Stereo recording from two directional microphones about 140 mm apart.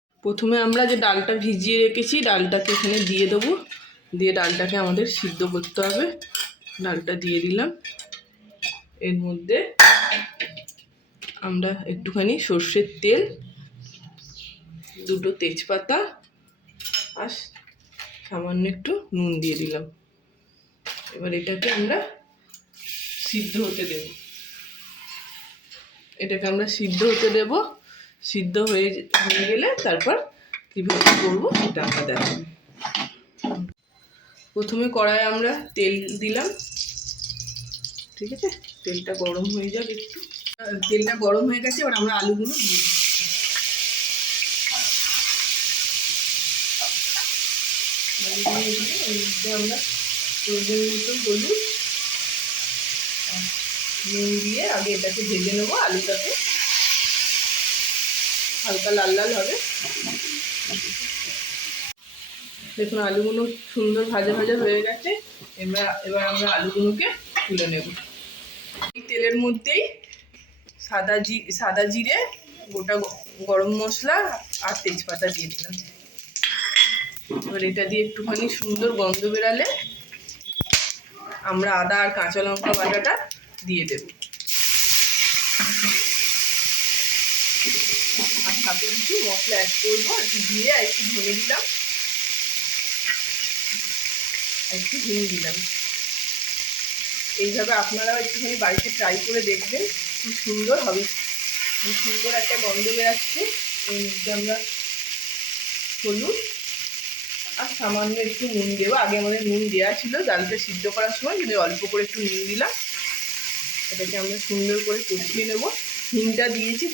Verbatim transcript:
প্রথমে আমরা যে ডালটা ভিজিয়ে রেখেছি ডালটাকে এখানে দিয়ে দেবো, দিয়ে ডালটাকে আমাদের সিদ্ধ করতে হবে। ডালটা দিয়ে দিলাম, এর মধ্যে আমরা একটুখানি সর্ষের তেল, দুটো তেজপাতা আর সামান্য একটু নুন দিয়ে দিলাম। এবার এটাকে আমরা সিদ্ধ হতে দেব, এটাকে আমরা সিদ্ধ হতে দেব। সিদ্ধ হয়ে হয়ে গেলে তারপর কীভাবে করবো সেটা আমরা দেখাবো। প্রথমে কড়াইয়ে আমরা তেল দিলাম, ঠিক আছে, তেলটা গরম হয়ে যাক একটু। তেলটা গরম হয়ে গেছে, এবার আমরা আলুগুলো দিয়ে দিচ্ছি। আলুগুলো দিয়ে এর মধ্যে আমরা প্রয়োজন মতো হলুদ নুন দিয়ে আগে এটাকে ভেজে নেবো। আলুটাকে হালকা লাল লাল হবে। দেখুন আলুগুলো সুন্দর ভাজা ভাজা হয়ে গেছে। এবার এবার আমরা আলুগুলোকে তুলে নেব। এই তেলের মধ্যেই সাদা জি সাদা জিরে, গোটা গরম মশলা আর তেজপাতা দিয়ে দিলাম। এবার এটা দিয়ে একটুখানি সুন্দর গন্ধ বেরালে আমরা আদা আর কাঁচা লঙ্কা বাটাটা দিয়ে দেব, আর সাথে কিছু মশলা অ্যাড করবো। একটু দিয়ে একটু ধনে দিলাম, একটু হিং দিলাম। এইভাবে আপনারাও একটুখানি বাড়িতে ট্রাই করে দেখবেন, খুব সুন্দর হবে। খুব সুন্দর একটা গন্ধ বেরাচ্ছে। এর মধ্যে আমরা হলুদ আর সামান্য একটু নুন দেবো। আগে আমাদের নুন দেওয়া ছিল ডালটা সিদ্ধ করার সময়, কিন্তু অল্প করে একটু নুন দিলাম। এটাকে আমরা সুন্দর করে কষিয়ে নেব। হিংটা দিয়েছি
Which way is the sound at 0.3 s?
50° left (ahead or behind).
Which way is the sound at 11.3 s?
65° left (ahead or behind).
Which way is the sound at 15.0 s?
90° left.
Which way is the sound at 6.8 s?
35° left (ahead or behind).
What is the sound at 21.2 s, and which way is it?
Speech, 85° left.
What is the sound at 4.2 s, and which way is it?
Speech, 30° left (ahead or behind).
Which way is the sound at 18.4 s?
85° left.